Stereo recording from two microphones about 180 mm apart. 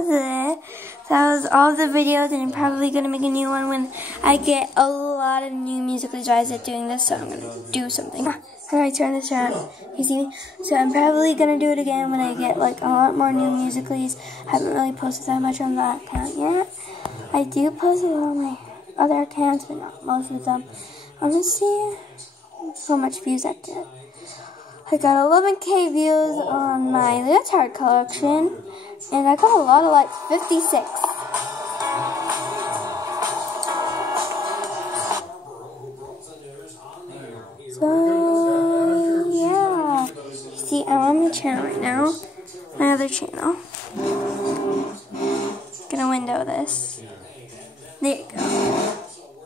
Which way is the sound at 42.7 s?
10° left (ahead or behind).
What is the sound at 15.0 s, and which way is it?
A woman's voice, 5° right (ahead or behind).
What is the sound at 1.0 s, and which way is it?
A woman's voice, 15° right (ahead or behind).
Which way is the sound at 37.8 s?
25° left (ahead or behind).